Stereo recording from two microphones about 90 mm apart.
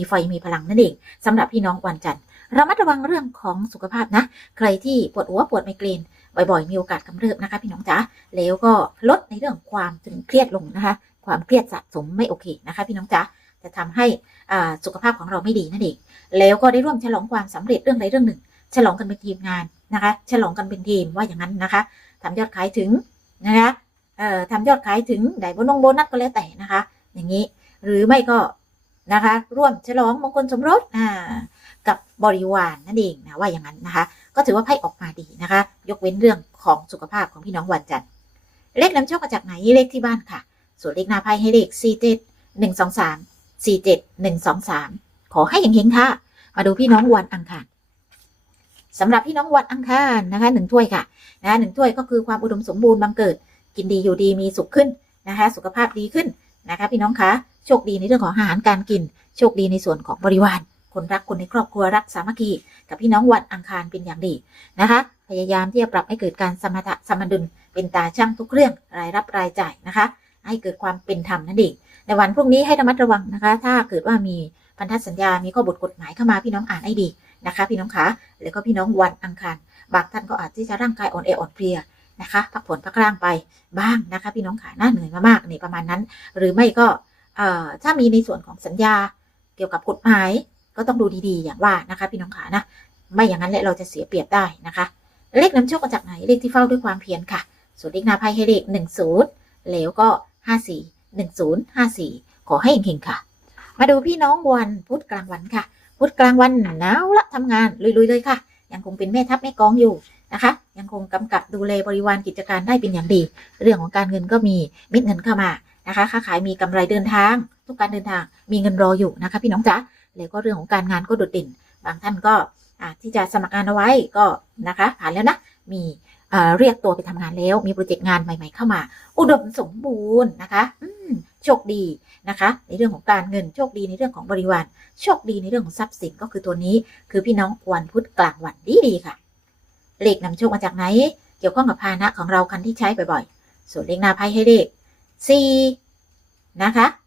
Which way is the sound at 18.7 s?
5° right (ahead or behind).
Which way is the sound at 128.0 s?
5° right (ahead or behind).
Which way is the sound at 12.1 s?
5° right (ahead or behind).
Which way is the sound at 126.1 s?
10° right (ahead or behind).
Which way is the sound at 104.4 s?
10° right (ahead or behind).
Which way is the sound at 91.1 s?
15° right (ahead or behind).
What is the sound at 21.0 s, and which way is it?
A woman's voice, 5° right (ahead or behind).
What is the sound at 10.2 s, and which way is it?
A woman's voice, 25° right (ahead or behind).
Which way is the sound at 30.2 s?
15° right (ahead or behind).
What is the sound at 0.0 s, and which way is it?
A woman's voice, 5° right (ahead or behind).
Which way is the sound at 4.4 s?
Centre (ahead or behind).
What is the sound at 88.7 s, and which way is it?
A woman's voice, centre (ahead or behind).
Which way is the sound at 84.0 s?
Centre (ahead or behind).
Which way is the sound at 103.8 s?
15° left (ahead or behind).